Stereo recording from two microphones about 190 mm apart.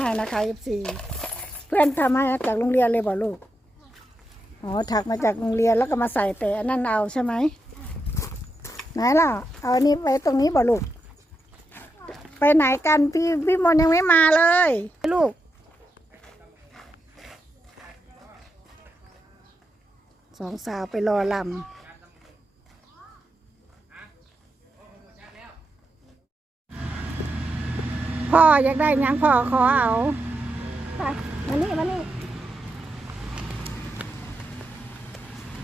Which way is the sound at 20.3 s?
Centre (ahead or behind).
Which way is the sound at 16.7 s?
Centre (ahead or behind).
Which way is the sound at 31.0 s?
5° right (ahead or behind).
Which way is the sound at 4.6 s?
20° left (ahead or behind).